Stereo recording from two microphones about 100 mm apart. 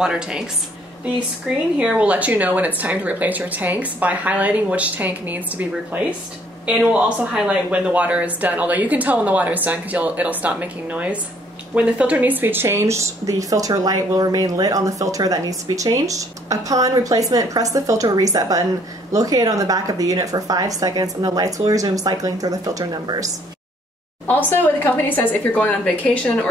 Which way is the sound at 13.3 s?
35° right (ahead or behind).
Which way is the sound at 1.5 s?
10° right (ahead or behind).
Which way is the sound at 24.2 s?
20° left (ahead or behind).